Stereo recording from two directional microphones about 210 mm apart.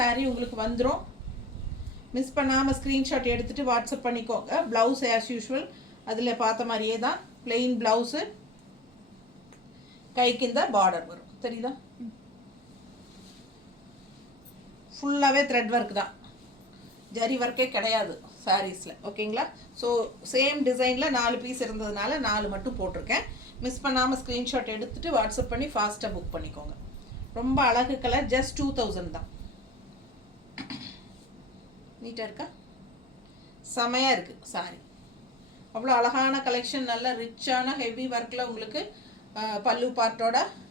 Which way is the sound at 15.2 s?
20° right (ahead or behind).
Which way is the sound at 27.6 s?
15° right (ahead or behind).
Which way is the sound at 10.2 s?
20° right (ahead or behind).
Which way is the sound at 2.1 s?
20° right (ahead or behind).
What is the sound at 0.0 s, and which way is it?
Speech, 20° right (ahead or behind).